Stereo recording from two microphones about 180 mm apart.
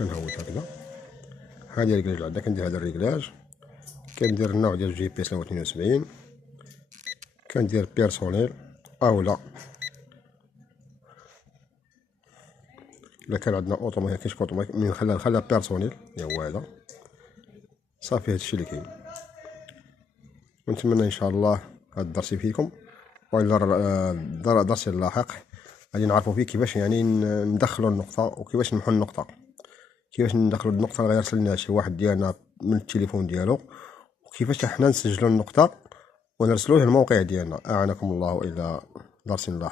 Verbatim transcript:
كنهوت هكذا. هذه الريكلاج عندنا كندير هذا الريكلاج، كندير النوع ديال الجي بي اس هو اثنين وسبعين، كندير بيرسونيل اولا. الا كان عندنا اوتوماتيك كاينش اوتوماتيك من نخليها نخليها بيرسونيل اللي هو هذا صافي. هادشي اللي كاين. ونتمنى ان شاء الله هذا الدرس يفيدكم، والى الدرس اللاحق غادي نعرفوا فيه كيفاش يعني ندخلوا النقطه وكيفاش نمحوا النقطه، كيفاش ندخلوا النقطه اللي غيرسل لنا شي واحد ديالنا من التليفون ديالو، وكيفاش حنا نسجلوا النقطه ونرسلوه للموقع ديالنا. اعانكم الله الى درس لاحق.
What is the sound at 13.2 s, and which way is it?
Speech, 5° left (ahead or behind).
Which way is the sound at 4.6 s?
10° left (ahead or behind).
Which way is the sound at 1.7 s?
10° left (ahead or behind).